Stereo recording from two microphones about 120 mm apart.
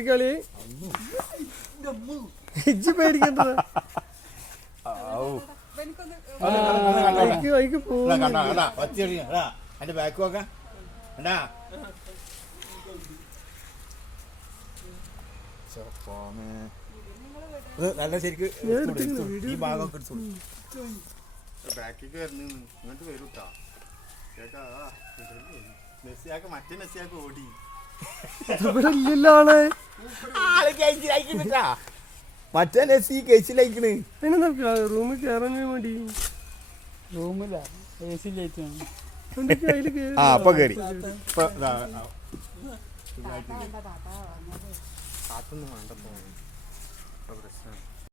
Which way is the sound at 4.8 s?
15° right (ahead or behind).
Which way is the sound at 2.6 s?
30° right (ahead or behind).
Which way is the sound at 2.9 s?
20° right (ahead or behind).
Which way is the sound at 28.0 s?
20° right (ahead or behind).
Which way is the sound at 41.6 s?
45° right (ahead or behind).